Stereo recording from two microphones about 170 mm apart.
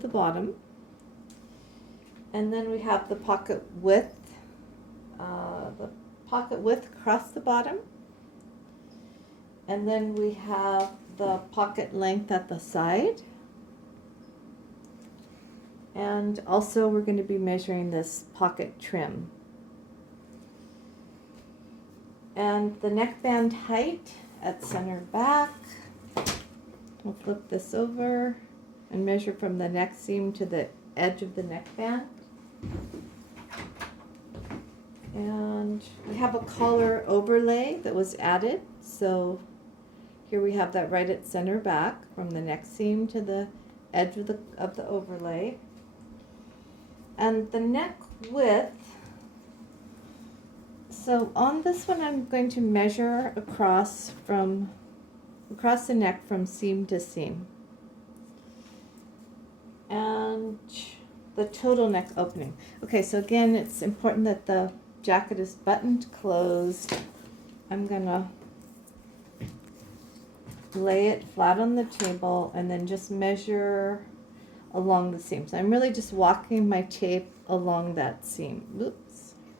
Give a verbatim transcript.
the bottom. And then we have the pocket width, uh, the pocket width across the bottom. And then we have the pocket length at the side. And also we're going to be measuring this pocket trim. And the neckband height at center back. We'll flip this over and measure from the neck seam to the edge of the neckband. And we have a collar overlay that was added. So here we have that right at center back from the neck seam to the edge of the, of the overlay. And the neck width, so on this one I'm going to measure across from across the neck from seam to seam. And the total neck opening. Okay, so again, it's important that the jacket is buttoned closed. I'm gonna lay it flat on the table and then just measure along the seams. I'm really just walking my tape along that seam. Oops,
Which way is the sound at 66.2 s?
20° left (ahead or behind).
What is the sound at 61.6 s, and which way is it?
A woman's voice, 35° left (ahead or behind).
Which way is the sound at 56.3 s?
40° left (ahead or behind).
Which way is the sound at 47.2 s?
35° left (ahead or behind).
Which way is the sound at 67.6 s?
35° left (ahead or behind).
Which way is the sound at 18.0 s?
45° left (ahead or behind).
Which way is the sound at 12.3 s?
25° left (ahead or behind).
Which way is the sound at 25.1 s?
25° left (ahead or behind).